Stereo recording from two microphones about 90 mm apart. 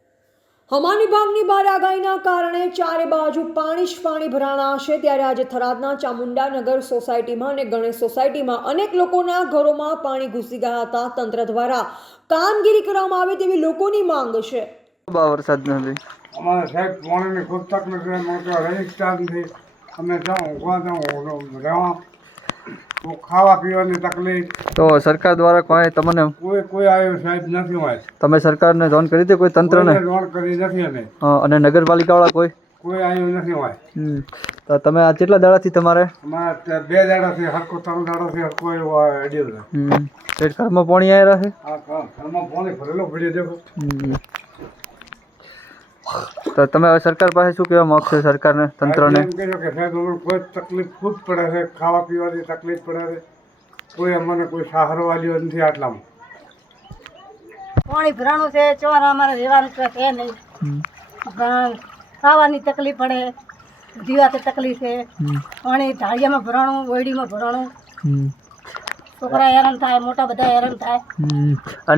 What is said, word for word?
હવામાન વિભાગની ભારે આગાહીના કારણે ચારે બાજુ પાણી જ પાણી ભરાણા છે ત્યારે આજે થરાદના ચામુંડાનગર સોસાયટીમાં અને ગણેશ સોસાયટીમાં અનેક લોકોના ઘરોમાં પાણી ઘૂસી ગયા હતા. તંત્ર દ્વારા કામગીરી કરવામાં આવે તેવી લોકોની માંગ છે. વરસાદ નથી અમારે સાહેબ પાણીની ખૂબ તકલીફ છે. મોટો રજિસ્ટર નથી અમે રહેવા ખાવા પીવાની તકલીફ. તો સરકાર દ્વારા કોઈ તમને કોઈ કોઈ આવ્યો સાહેબ નથી હોય. તમે સરકારને જાણ કરી હતી? કોઈ તંત્રને જાણ કરી નથી અમે. અને નગરપાલિકાવાળા કોઈ કોઈ આવ્યું નથી હોય. તો તમે આ કેટલા દાડાથી તમારે? અમારે બે દાડાથી હરકો ત્રણ દાડાથી હરકો અડ્યો છે. પેટ ઘરમાં પાણી આવ્યા છે? હા ઘરમાં પાણી ભરેલો પડ્યો દેખો. તો તમે હવે સરકાર પાસે શું કહેવા માંગશો? સરકારને, તંત્રને કોઈ તકલીફ ખૂબ પડે છે, ખાવા પીવાની તકલીફ પડે છે, કોઈ અમને કોઈ સહારો વાળ્યો નથી. આટલામાં પાણી ભરાણું છે, ચોર અમારે રહેવાનું છે નહીં, ખાવાની તકલીફ પડે, જીવાથી તકલીફ છે, પાણી ઢાળિયામાં ભરાણું, ઓયડીમાં ભરાણું, છોકરા હેરાન થાય, મોટા બધા હેરાન થાય.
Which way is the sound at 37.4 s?
25° left (ahead or behind).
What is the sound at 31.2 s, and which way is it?
Speech, 30° left (ahead or behind).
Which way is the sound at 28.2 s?
25° left (ahead or behind).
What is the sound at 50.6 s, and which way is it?
A man's voice, 25° left (ahead or behind).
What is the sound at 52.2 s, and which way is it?
A man's voice, 15° left (ahead or behind).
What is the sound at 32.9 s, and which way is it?
Speech, 75° left (ahead or behind).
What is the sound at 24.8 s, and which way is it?
Speech, 15° left (ahead or behind).